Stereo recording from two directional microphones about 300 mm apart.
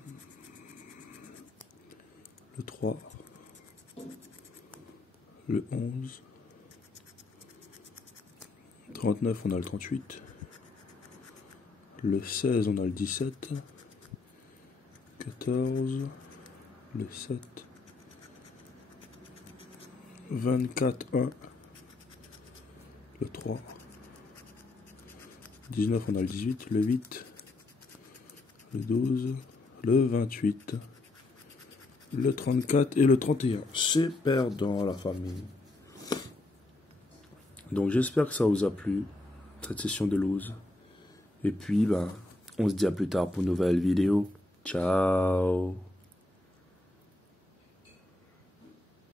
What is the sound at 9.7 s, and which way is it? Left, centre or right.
Speech, left.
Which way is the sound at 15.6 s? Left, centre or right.
Left.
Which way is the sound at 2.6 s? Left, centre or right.
Left.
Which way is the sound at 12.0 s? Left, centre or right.
Left.